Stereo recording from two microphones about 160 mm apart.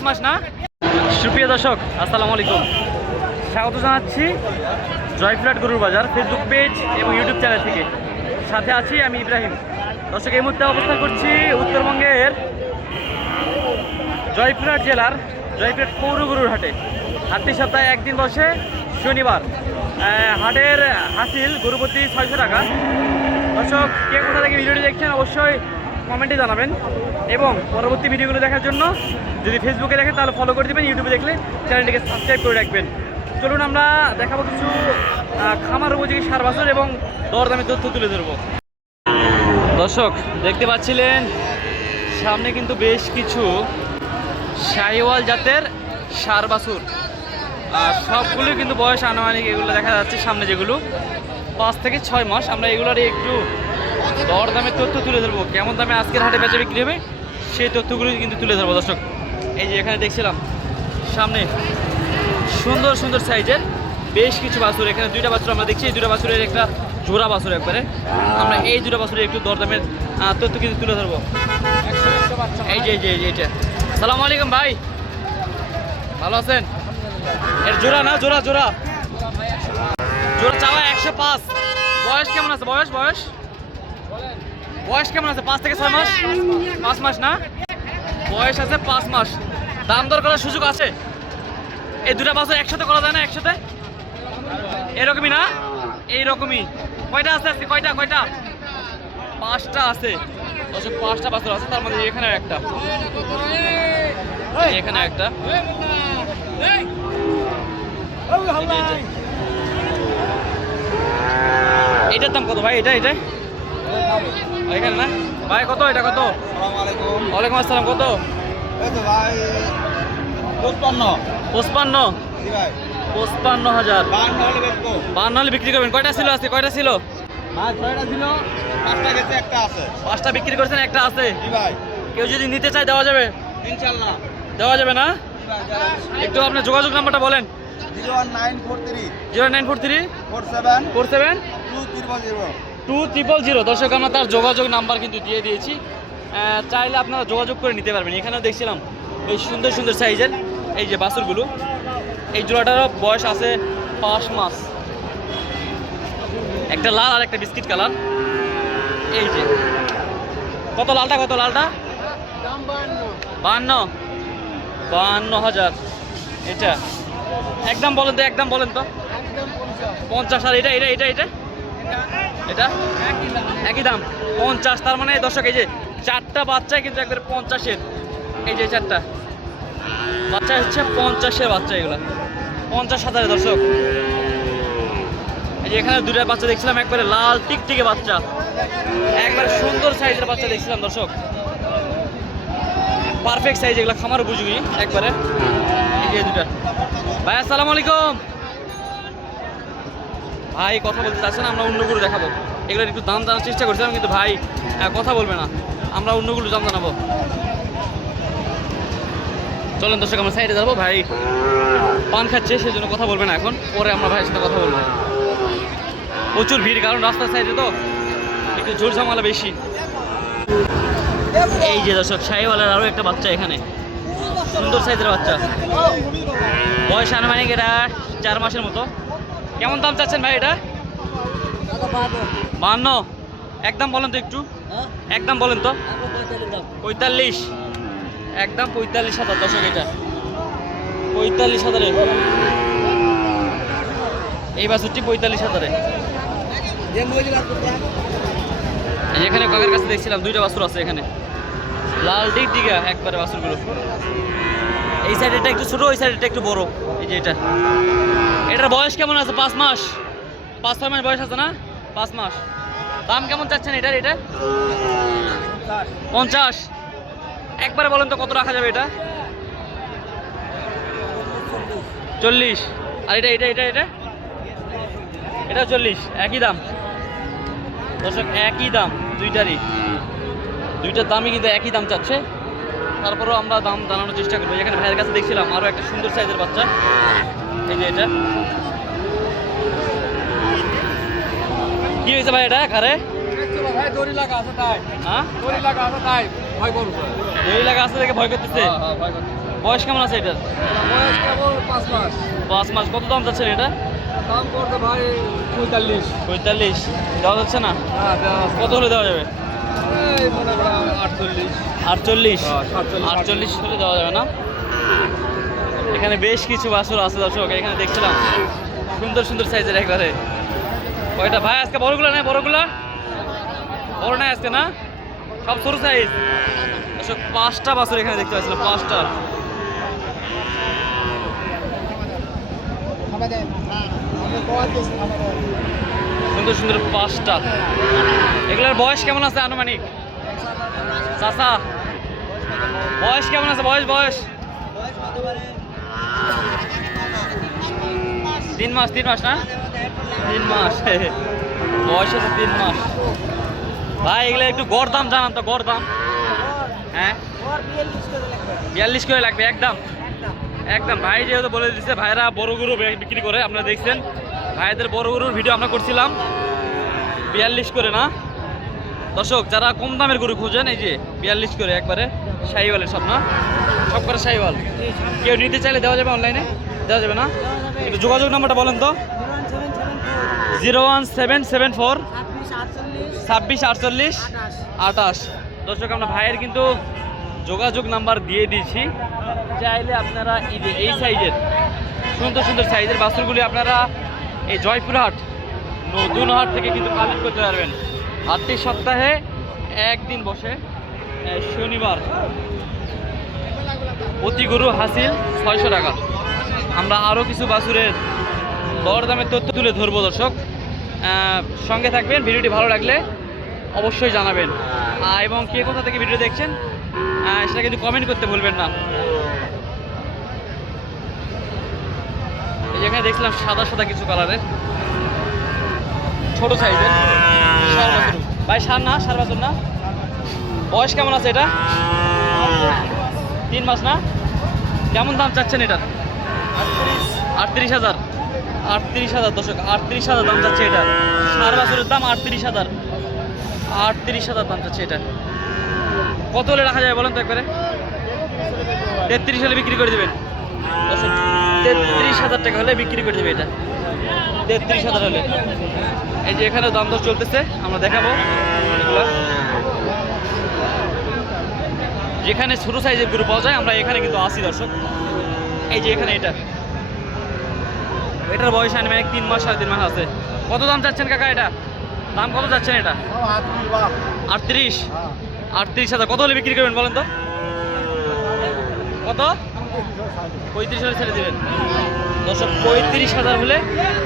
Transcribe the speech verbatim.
মাস না। সুপ্রিয় দর্শক আসসালামু আলাইকুম, স্বাগত জানাচ্ছি জয়পুরহাট গরুর বাজার ফেসবুক পেজ এবং ইউটিউব চ্যানেল থেকে। সাথে আছি আমি ইব্রাহিম। দর্শক এই মুহূর্তে অবস্থান করছি উত্তরবঙ্গের জয়পুরহাট জেলার জয়পুরহাট পৌর গরুর হাটে। হাটটি সপ্তাহে একদিন বসে শনিবার। হাটের হাসিল গরু প্রতি ছয়শো টাকা। দর্শক কে কোথা থেকে ভিডিওটি দেখছেন অবশ্যই কমেন্টে জানাবেন এবং পরবর্তী ভিডিওগুলো দেখার জন্য যদি ফেসবুকে দেখেন তাহলে ফলো করে দেবেন, ইউটিউবে দেখলে চ্যানেলটিকে সাবস্ক্রাইব করে রাখবেন। চলুন আমরা দেখাবো কিছু খামার উপযোগী সার বাছুর এবং দরদামের তথ্য তুলে ধরবো। দর্শক দেখতে পাচ্ছিলেন সামনে কিন্তু বেশ কিছু শাহিওয়াল জাতের সার বাছুর, আর সবগুলো কিন্তু বয়স আনুমানিক এগুলো দেখা যাচ্ছে সামনে যেগুলো পাঁচ থেকে ছয় মাস। আমরা এগুলোর একটু দর দামের তথ্য তুলে ধরবো, কেমন দামে আজকের হাটে বেচা বিক্রি হবে সেই তথ্যগুলো কিন্তু তুলে ধরবো। দর্শক এই যে এখানে দেখছিলাম সামনে সুন্দর সুন্দর সাইজের বেশ কিছু বাছুর, এখানে দুইটা বাছুর আমরা দেখছি। এই দুটা বাছুরের একটা জোড়া বাছুর একবারে। আমরা এই দুটা বাছুরের একটু দরদামের তথ্য কিন্তু তুলে ধরবো। এই যে এই যে এইটা। আসসালামু আলাইকুম ভাই, ভালো আছেন? এর জোড়া না জোড়া জোড়া জোড়া চাওয়া একশো পাঁচ। বয়স কেমন আছে? বয়স বয়স বয়স কেমন আছে? পাঁচ থেকে ছয় মাস, পাঁচ মাস না, বয়স আছে পাঁচ মাস। দাম দর করার সুযোগ আছে? এই দুটা বাছুর একসাথে করা যায় না? একসাথে এরকমই না, এইরকমই। কয়টা আছে আজকে? কয়টা কয়টা পাঁচটা আছে। দর্শক পাঁচটা বাছুর আছে, তার মধ্যে এখানে একটা, এখানে একটা। এটার দাম কত ভাই? এটা এটা এখানে না ভাই, কত এটা? কত? ওয়ালাইকুম আসসালাম। কত ভাই? পঁচপান্ন পঁচপান্ন পঁচপান্ন হাজার। বান্ন হলে বিক্রি করবেন। কয়টা ছিল আজকে? কয়টা ছিল? পাঁচটা বিক্রি করছেন, একটা আছে। কেউ যদি নিতে চায় দেওয়া যাবে? ইনশাআল্লাহ দেওয়া যাবে না? একটু আপনার যোগাযোগ নাম্বারটা বলেন। Zero nine four three zero nine four three four seven four seven two triple zero two triple zero. দর্শক আমরা তার যোগাযোগ নাম্বার কিন্তু দিয়ে দিয়েছি, চাইলে আপনারা যোগাযোগ করে নিতে পারবেন। এখানেও দেখছিলাম এই সুন্দর সুন্দর সাইজের এই যে বাছুরগুলো। এই জোড়াটারও বয়স আছে পাঁচ মাস। একটা লাল আর একটা বিস্কিট কালার। এই যে কত লালটা? কত লালটা? বান্ন বান্ন হাজার। এটা একদম বলেন তো, একদম বলেন তো। পঞ্চাশ। আর এটা এটা এটা এটা এটা একই দাম, পঞ্চাশ। তার মানে দর্শক এই যে চারটা বাচ্চাই কিন্তু একবারে পঞ্চাশের। এই যে চারটা বাচ্চা হচ্ছে পঞ্চাশের বাচ্চা, এগুলো পঞ্চাশ হাজারে। দর্শক এই যে এখানে দুটা বাচ্চা দেখছিলাম, একবারে লাল টিকটিকে বাচ্চা, একবারে সুন্দর সাইজের বাচ্চা দেখছিলাম। দর্শক পারফেক্ট সাইজ, এগুলো খামার উপযোগী একবারে। এই যে দুটা ভাই। আসসালামু আলাইকুম ভাই, কথা বলতে চাচ্ছেন? আমরা অন্যগুলো দেখাবো। এগুলোর একটু দাম জানার চেষ্টা করছিলাম কিন্তু ভাই কথা বলবে না, আমরা অন্যগুলো দাম জানাবো। চলেন দর্শক আমরা সাইডে যাবো। ভাই পান খাচ্ছে সেই জন্য কথা বলবে না এখন, পরে আমরা ভাইয়ের সাথে কথা বলবো। প্রচুর ভিড়, কারণ রাস্তার সাইডে তো একটু ঝোর ঝামেলা বেশি। এই যে দর্শক শাহিওয়ালের আরও একটা বাচ্চা, এখানে সুন্দর সাইজের বাচ্চা, বয়স আনুমানিক এটা চার মাসের মতো। কেমন দাম চাচ্ছেন ভাই এটা? বান্ন। একদম বলেন তো, একটু একদম বলেন তো। পঁয়তাল্লিশ, একদম পঁয়তাল্লিশ হাজার। দর্শক এটা পঁয়তাল্লিশ হাজারে, এই বাছুরটি পঁয়তাল্লিশ হাজারে। এখানে কাকের কাছে দেখছিলাম দুইটা বাছুর আছে, এখানে লাল দিক দিঘা একবারে বাছুরগুলো। এই সাইডেরটা একটু ছোট, ওই সাইডেরটা একটু বড়। এই যে এটা, এটার বয়স কেমন আছে? পাঁচ মাস। পাঁচ ছয় মাস বয়স আছে না? পাঁচ মাস। দাম কেমন চাচ্ছেন এটার? এটা পঞ্চাশ। একবারে বলেন তো কত রাখা যাবে এটা? চল্লিশ। আর এটা এটা এটা এটা এটা চল্লিশ। একই দাম দর্শক, একই দাম দুইটারই, দুইটার দামই কিন্তু একই দাম চাচ্ছে। তারপরেও আমরা দাম জানানোর চেষ্টা করবো। এখানে ভাইয়ের কাছে দেখছিলাম আরও একটা সুন্দর সাইজের বাচ্চা, এই যে এটা। কি হয়েছে ভাই এটা ঘরে? দড়ি লাগা আছে তাই। হ্যাঁ দড়ি লাগা আছে তাই ভয় করছে। দড়ি লাগা আছে দেখে ভয় করতেছে। হ্যাঁ ভয় করতেছে। বয়স কেমন আছে এটার? বয়স কেবল পাঁচ মাস। পাঁচ মাস। কত দাম চাচ্ছেন এটা? দাম করতে ভাই পঁয়তাল্লিশ। পঁয়তাল্লিশ দেওয়া যাচ্ছে না? হ্যাঁ কত হলে দেওয়া যাবে? এই মনে করেন আটচল্লিশ। আটচল্লিশ আটচল্লিশ হলে দেওয়া যাবে না? এখানে বেশ কিছু বাছুর আছে দর্শক, এখানে দেখছিলাম সুন্দর সুন্দর সাইজের একবারে। কয়টা ভাই আজকে? বড়গুলো নাই? বড়গুলো বড় নাই আজকে না, সব ছোট সাইজ। দর্শক পাঁচটা বাছুর এখানে দেখতে পাচ্ছিলাম, পাঁচটা। সুন্দর সুন্দর পাঁচটা। এগুলোর বয়স কেমন আছে আনুমানিক? চাচা বয়স কেমন আছে? বয়স বয়স তিন মাস। তিন মাস না? তিন মাস বয়স আছে, তিন মাস। ভাই এগুলো একটু গড় দাম জানান তো, গড় দাম। হ্যাঁ বিয়াল্লিশ করে লাগবে একদম, একদম। ভাই যেহেতু বলে দিচ্ছে ভাইরা বড় গরু বিক্রি করে, আপনারা দেখছেন ভাইদের বড় গরুর ভিডিও আমরা করছিলাম। বিয়াল্লিশ করে না দর্শক, যারা কম দামের গরু খুঁজেন এই যে বিয়াল্লিশ করে একবারে শাহিওয়ালের সব না, সব করে শাহিওয়াল। কেউ নিতে চাইলে দেওয়া যাবে, অনলাইনে দেওয়া যাবে না? একটু যোগাযোগ নাম্বারটা বলেন তো। Zero one seven seven four ছাব্বিশ আটচল্লিশ আঠাশ। দর্শক আমরা ভাইয়ের কিন্তু যোগাযোগ নাম্বার দিয়ে দিয়েছি, চাইলে আপনারা এই যে এই সাইজের সুন্দর সুন্দর সাইজের বাছুরগুলি আপনারা এই জয়পুরহাট নতুন হাট থেকে কিন্তু কালেক্ট করতে পারবেন। হাটটি সপ্তাহে একদিন বসে, শনিবার। প্রতি গরু হাসিল ছয়শো টাকা। আমরা আরও কিছু বাছুরের দরদামের তথ্য তুলে ধরবো দর্শক, সঙ্গে থাকবেন। ভিডিওটি ভালো লাগলে অবশ্যই জানাবেন, এবং কে কোথা থেকে ভিডিও দেখছেন সেটা কিন্তু কমেন্ট করতে ভুলবেন না। এখানে দেখছিলাম সাদা সাদা কিছু কালারের ছোট সাইজের সার বাছুর। ভাই সার না, সার বাছুর না? বয়স কেমন আছে এটা? তিন মাস না? কেমন দাম চাচ্ছেন এটার? আটত্রিশ হাজার। আটত্রিশ হাজার দর্শক, আটত্রিশ হাজার দাম চাচ্ছে এটা। সার বাছুরের দাম আটত্রিশ হাজার। আটত্রিশ হাজার দাম চাচ্ছে এটা। কত হলে রাখা যাবে বলেন তো একবারে? তেত্রিশ হলে বিক্রি করে দেবেন দর্শক। তেত্রিশ হাজার টাকা হলে বিক্রি করে দেবে এটা, তেত্রিশ হাজার হলে। এই যে এখানে দাম দর চলতেছে, আমরা দেখাবো এগুলো। যেখানে ছোট সাইজের গরু পাওয়া যায় আমরা এখানে কিন্তু আসি দর্শক। এই যে এখানে এটা, এটার বয়স আনুমানিক তিন মাস সাড়ে তিন মাস আছে। কত দাম চাচ্ছেন কাকা এটা? দাম কত চাচ্ছেন এটা? আটত্রিশ। আটত্রিশ হাজার। কত হলে বিক্রি করবেন বলেন তো? কত? পঁয়ত্রিশ হলে ছেড়ে দেবেন দর্শক। পঁয়ত্রিশ হাজার হলে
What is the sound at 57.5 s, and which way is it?
Speech, 15° left (ahead or behind).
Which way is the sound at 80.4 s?
Centre (ahead or behind).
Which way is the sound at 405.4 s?
30° left (ahead or behind).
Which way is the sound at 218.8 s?
Centre (ahead or behind).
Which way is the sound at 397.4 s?
20° left (ahead or behind).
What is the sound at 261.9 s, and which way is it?
Speech, 15° left (ahead or behind).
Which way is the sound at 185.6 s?
5° left (ahead or behind).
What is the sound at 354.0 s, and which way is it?
A man's voice, 5° left (ahead or behind).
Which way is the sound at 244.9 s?
5° left (ahead or behind).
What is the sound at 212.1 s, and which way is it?
Speech, 30° left (ahead or behind).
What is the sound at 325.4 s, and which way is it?
Speech, 15° left (ahead or behind).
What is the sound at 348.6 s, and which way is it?
A man's voice, 15° left (ahead or behind).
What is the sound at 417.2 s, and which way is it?
Speech, 20° left (ahead or behind).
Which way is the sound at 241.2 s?
35° left (ahead or behind).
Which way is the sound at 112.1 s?
10° left (ahead or behind).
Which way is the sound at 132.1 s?
10° left (ahead or behind).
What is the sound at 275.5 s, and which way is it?
Speech, 10° left (ahead or behind).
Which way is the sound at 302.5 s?
Centre (ahead or behind).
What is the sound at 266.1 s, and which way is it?
Speech, 20° left (ahead or behind).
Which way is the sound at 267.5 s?
5° left (ahead or behind).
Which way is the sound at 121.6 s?
10° left (ahead or behind).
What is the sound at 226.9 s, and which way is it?
Speech, centre (ahead or behind).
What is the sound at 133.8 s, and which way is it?
A man's voice, 90° left.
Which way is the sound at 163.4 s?
10° left (ahead or behind).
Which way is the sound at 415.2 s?
15° right (ahead or behind).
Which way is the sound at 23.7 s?
10° left (ahead or behind).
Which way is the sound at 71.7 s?
40° left (ahead or behind).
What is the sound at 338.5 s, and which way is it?
Speech, 15° left (ahead or behind).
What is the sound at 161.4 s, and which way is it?
Speech, 5° left (ahead or behind).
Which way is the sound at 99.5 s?
15° left (ahead or behind).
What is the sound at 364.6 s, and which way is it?
A man's voice, centre (ahead or behind).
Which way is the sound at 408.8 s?
30° left (ahead or behind).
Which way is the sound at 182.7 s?
15° left (ahead or behind).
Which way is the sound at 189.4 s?
15° left (ahead or behind).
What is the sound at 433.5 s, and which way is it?
Speech, centre (ahead or behind).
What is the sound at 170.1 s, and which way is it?
Speech, 5° right (ahead or behind).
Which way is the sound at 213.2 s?
15° left (ahead or behind).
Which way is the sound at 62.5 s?
Centre (ahead or behind).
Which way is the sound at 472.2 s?
10° left (ahead or behind).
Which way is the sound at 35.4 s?
15° left (ahead or behind).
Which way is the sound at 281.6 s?
30° left (ahead or behind).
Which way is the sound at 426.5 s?
25° right (ahead or behind).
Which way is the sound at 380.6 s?
15° left (ahead or behind).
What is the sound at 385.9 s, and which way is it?
A man's voice, 10° left (ahead or behind).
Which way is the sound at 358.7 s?
5° right (ahead or behind).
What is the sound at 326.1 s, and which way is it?
Speech, 50° left (ahead or behind).